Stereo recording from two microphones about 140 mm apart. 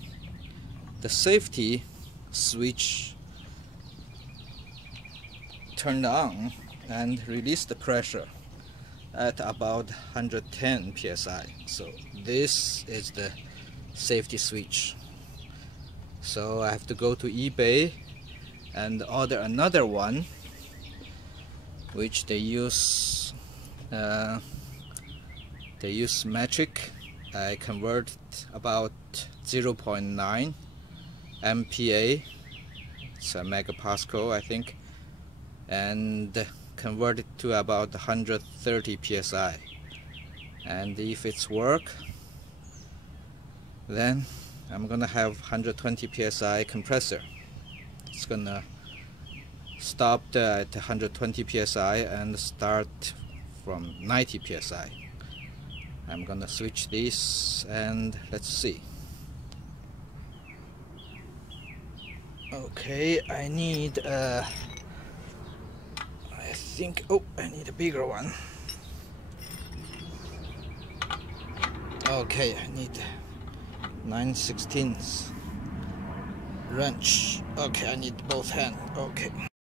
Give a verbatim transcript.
the safety switch turned on and released the pressure at about one hundred ten P S I. So this is the safety switch. So I have to go to eBay and order another one, which they use uh, they use metric. I convert about zero point nine M P A, it's a megapascal I think, and convert it to about one hundred thirty P S I, and if it's work, then I'm gonna have one hundred twenty P S I compressor. It's gonna stop at one hundred twenty P S I and start from ninety P S I. I'm gonna switch this and let's see. Okay, I need a, I think, oh, I need a bigger one. Okay, I need nine sixteenths wrench. Okay, I need both hands. Okay.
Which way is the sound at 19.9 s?
35° right (ahead or behind).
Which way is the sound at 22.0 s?
35° right (ahead or behind).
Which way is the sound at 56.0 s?
30° right (ahead or behind).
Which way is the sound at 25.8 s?
30° right (ahead or behind).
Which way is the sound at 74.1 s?
25° right (ahead or behind).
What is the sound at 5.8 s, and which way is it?
Speech, 35° right (ahead or behind).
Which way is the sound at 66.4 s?
35° right (ahead or behind).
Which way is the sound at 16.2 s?
30° right (ahead or behind).